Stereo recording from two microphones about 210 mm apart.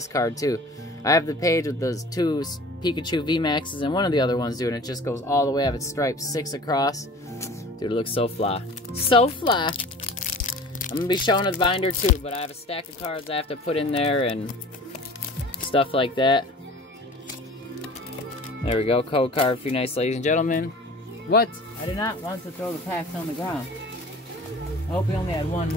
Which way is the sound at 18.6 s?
25° left (ahead or behind).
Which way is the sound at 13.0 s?
30° left (ahead or behind).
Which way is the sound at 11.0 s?
20° left (ahead or behind).